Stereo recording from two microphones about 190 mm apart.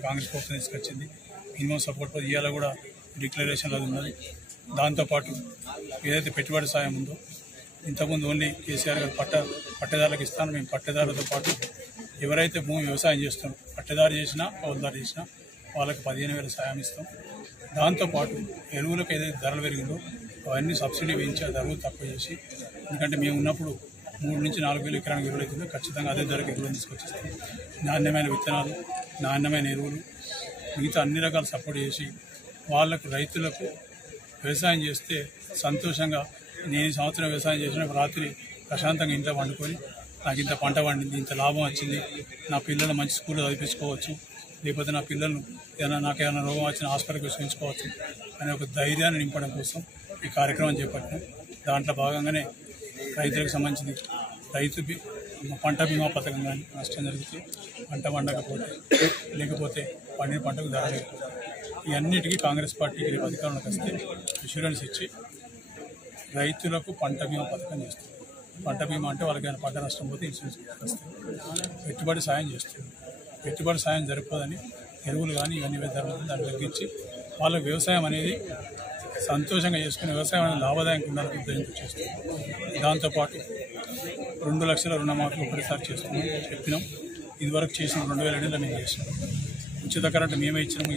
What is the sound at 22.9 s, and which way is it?
A man's voice, centre (ahead or behind).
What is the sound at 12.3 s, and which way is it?
A man's voice, centre (ahead or behind).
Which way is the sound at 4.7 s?
Centre (ahead or behind).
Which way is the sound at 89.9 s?
Centre (ahead or behind).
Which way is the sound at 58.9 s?
60° right (ahead or behind).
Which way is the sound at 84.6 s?
Centre (ahead or behind).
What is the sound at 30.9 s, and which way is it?
A man's voice, centre (ahead or behind).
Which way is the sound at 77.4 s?
Centre (ahead or behind).